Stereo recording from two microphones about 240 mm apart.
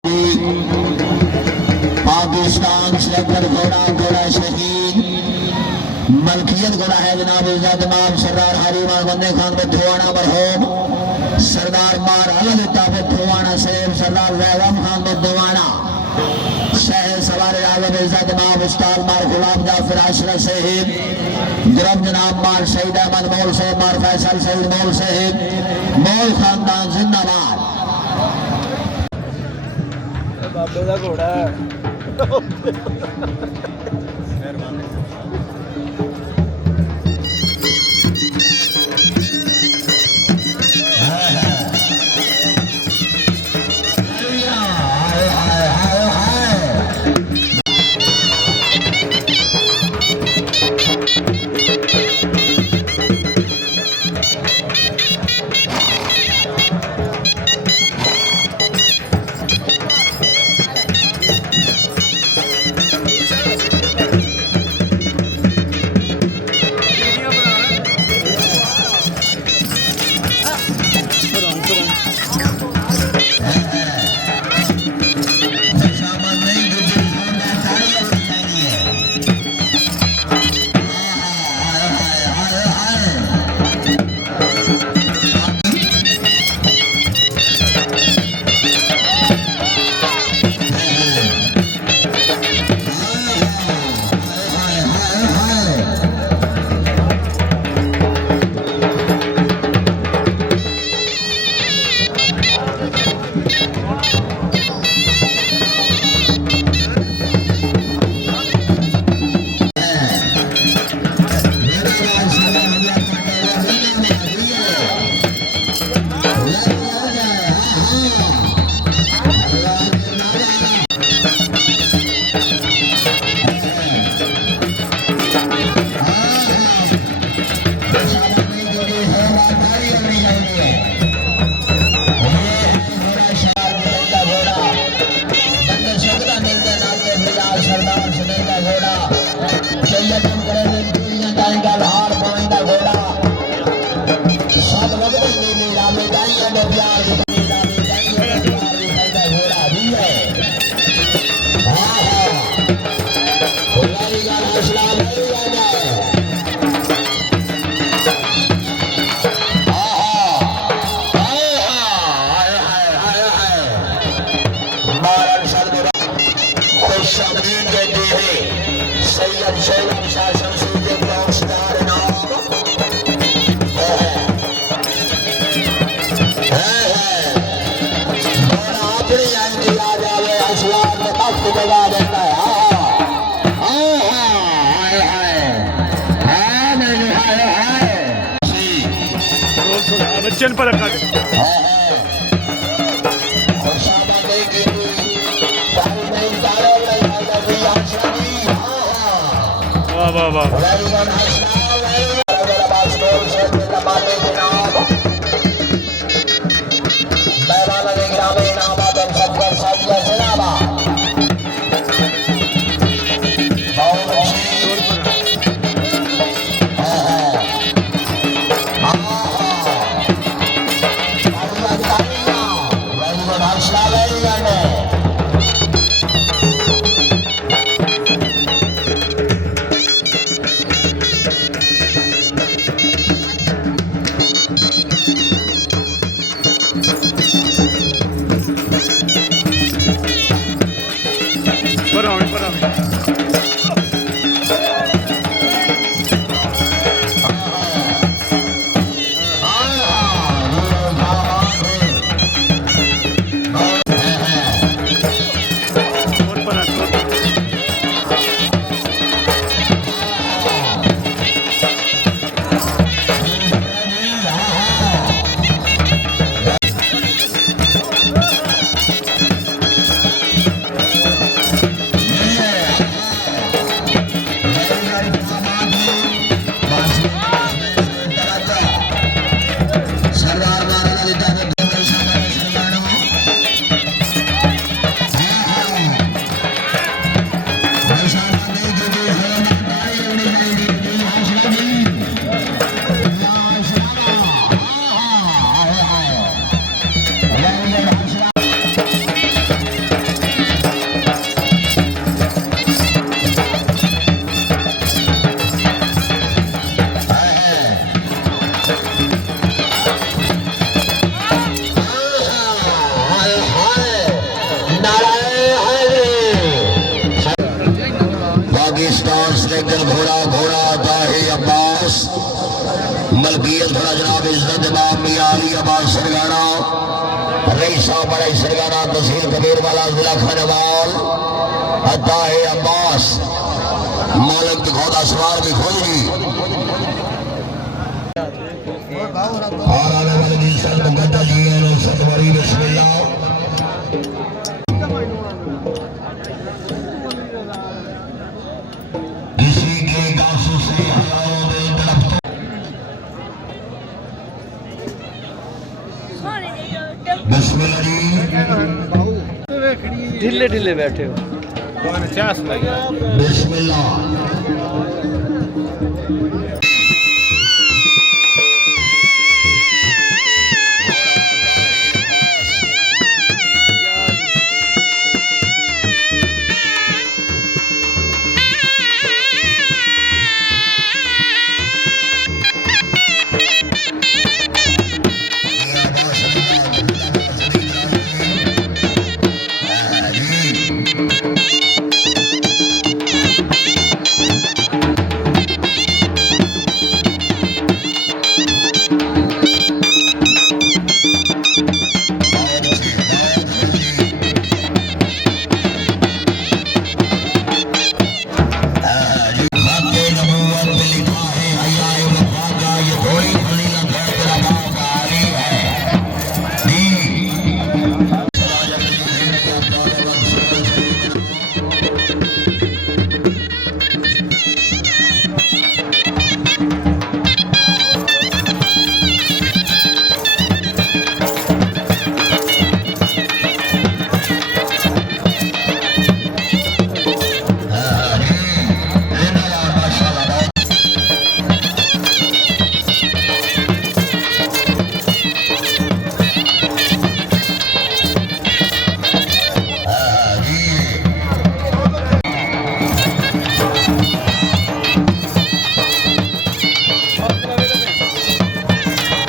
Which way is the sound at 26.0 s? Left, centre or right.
Centre.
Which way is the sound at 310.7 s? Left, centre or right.
Centre.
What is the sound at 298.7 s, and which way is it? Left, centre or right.
Music, centre.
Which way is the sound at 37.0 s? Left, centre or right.
Centre.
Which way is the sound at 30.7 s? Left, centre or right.
Centre.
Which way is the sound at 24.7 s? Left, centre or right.
Centre.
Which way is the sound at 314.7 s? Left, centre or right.
Centre.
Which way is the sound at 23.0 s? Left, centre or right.
Centre.